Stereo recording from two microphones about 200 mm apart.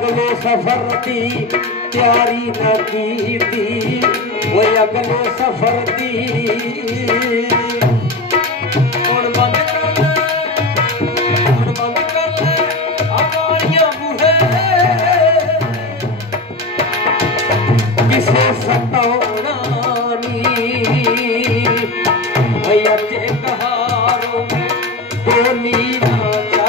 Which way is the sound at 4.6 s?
30° left (ahead or behind).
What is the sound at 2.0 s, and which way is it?
Music, 30° left (ahead or behind).